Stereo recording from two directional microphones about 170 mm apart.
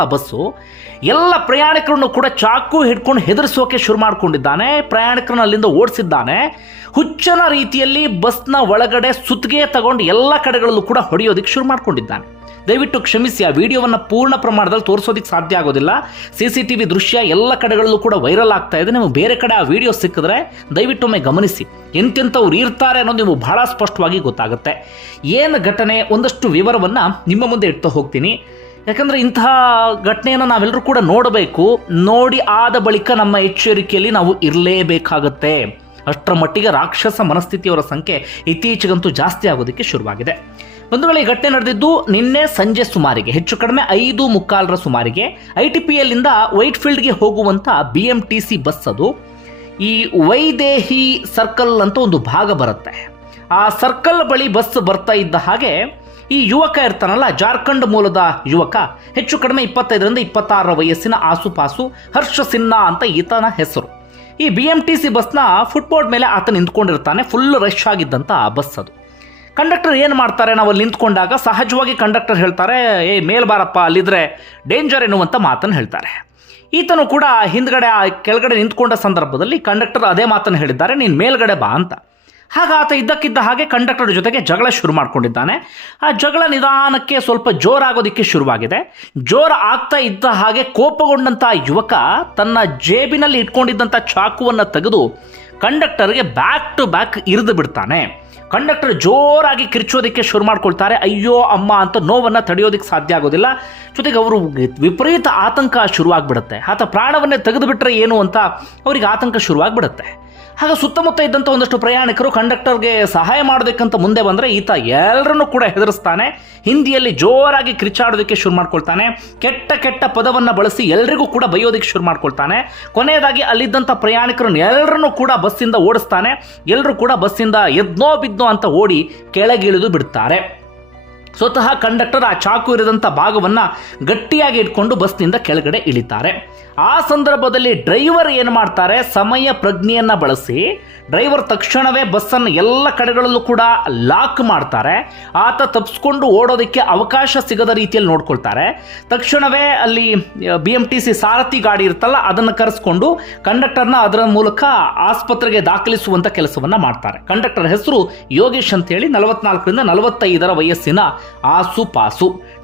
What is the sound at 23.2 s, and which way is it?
Speech, 20° left (ahead or behind).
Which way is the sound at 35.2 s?
15° left (ahead or behind).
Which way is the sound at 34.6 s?
35° left (ahead or behind).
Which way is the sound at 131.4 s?
25° left (ahead or behind).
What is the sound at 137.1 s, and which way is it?
Speech, 15° left (ahead or behind).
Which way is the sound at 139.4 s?
20° left (ahead or behind).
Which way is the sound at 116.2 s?
15° left (ahead or behind).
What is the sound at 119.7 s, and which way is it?
Speech, 15° left (ahead or behind).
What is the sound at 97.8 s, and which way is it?
Speech, 15° left (ahead or behind).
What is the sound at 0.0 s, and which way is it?
Speech, 15° left (ahead or behind).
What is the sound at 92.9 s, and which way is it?
Speech, 15° left (ahead or behind).